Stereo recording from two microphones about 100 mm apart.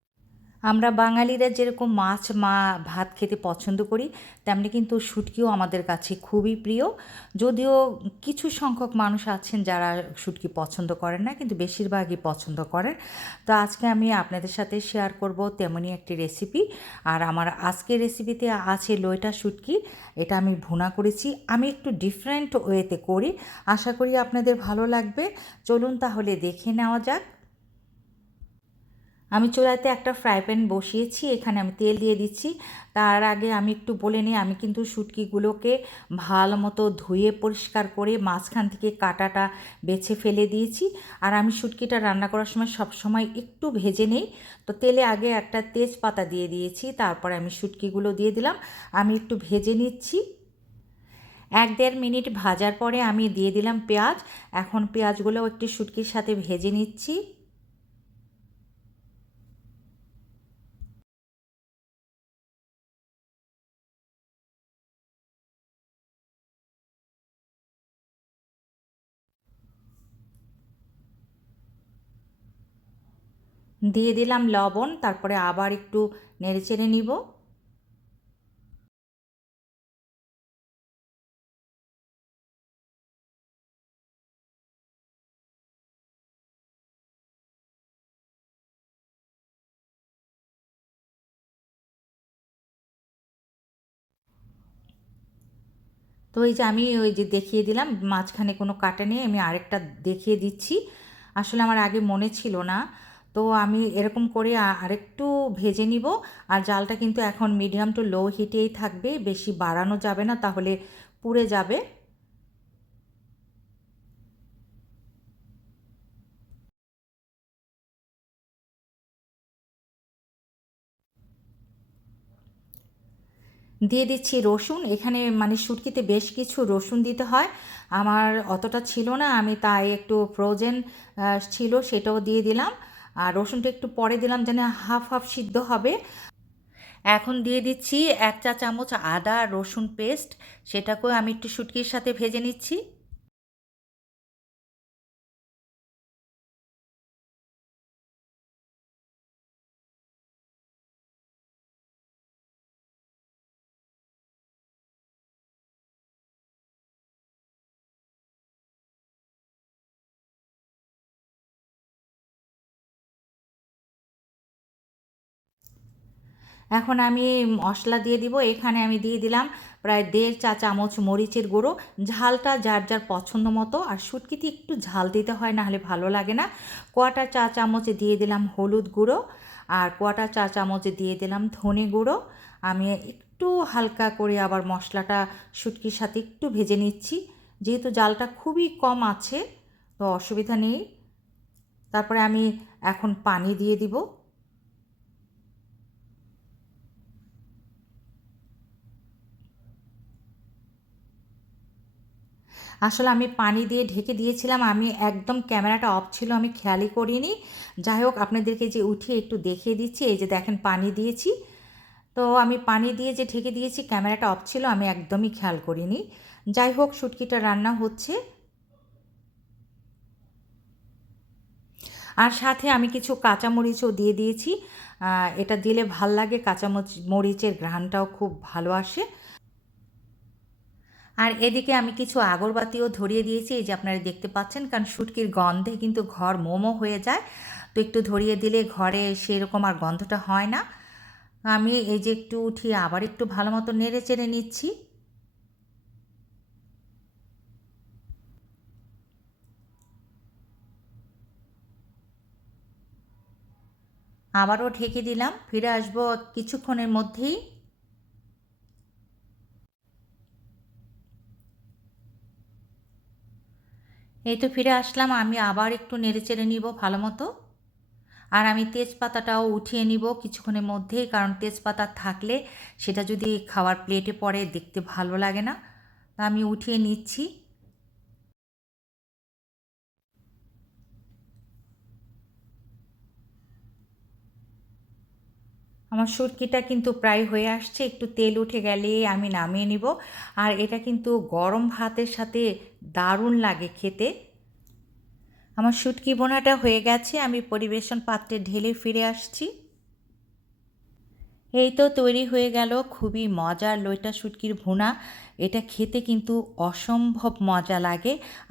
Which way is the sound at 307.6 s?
15° left (ahead or behind).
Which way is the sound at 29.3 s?
20° left (ahead or behind).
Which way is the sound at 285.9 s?
20° left (ahead or behind).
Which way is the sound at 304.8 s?
20° left (ahead or behind).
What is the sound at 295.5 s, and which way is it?
Speech, 25° left (ahead or behind).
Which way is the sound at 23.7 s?
35° left (ahead or behind).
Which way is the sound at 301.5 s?
20° left (ahead or behind).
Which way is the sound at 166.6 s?
25° left (ahead or behind).